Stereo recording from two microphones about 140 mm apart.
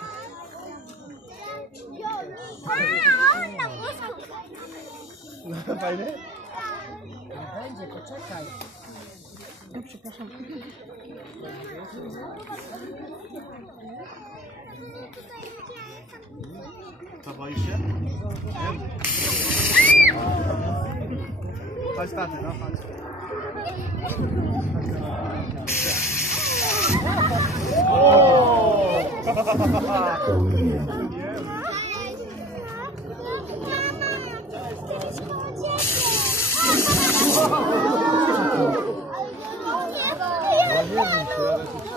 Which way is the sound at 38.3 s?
20° right (ahead or behind).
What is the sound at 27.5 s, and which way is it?
Speech, 25° left (ahead or behind).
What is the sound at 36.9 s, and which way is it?
Snake, 15° left (ahead or behind).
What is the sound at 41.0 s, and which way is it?
Children playing, 15° right (ahead or behind).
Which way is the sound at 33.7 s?
45° right (ahead or behind).